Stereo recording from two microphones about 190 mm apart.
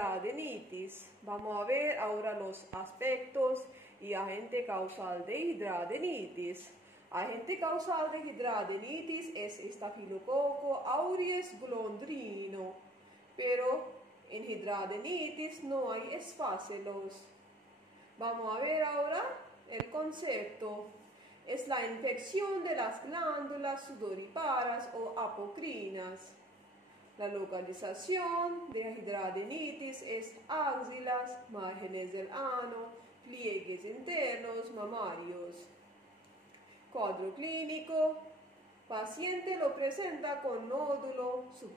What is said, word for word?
La adenitis, vamos a ver ahora los aspectos y agente causal de hidradenitis. Agente causal de hidradenitis es Staphylococcus aureus glondrino, pero en hidradenitis no hay espácelos. Vamos a ver ahora el concepto. Es la infección de las glándulas sudoríparas o apocrinas. La localización de hidradenitis es axilas, márgenes del ano, pliegues internos mamarios. Cuadro clínico. Paciente lo presenta con nódulo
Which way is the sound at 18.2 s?
20° right (ahead or behind).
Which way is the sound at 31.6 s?
25° right (ahead or behind).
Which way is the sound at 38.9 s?
25° right (ahead or behind).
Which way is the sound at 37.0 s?
20° right (ahead or behind).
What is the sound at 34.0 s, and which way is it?
A woman's voice, 25° right (ahead or behind).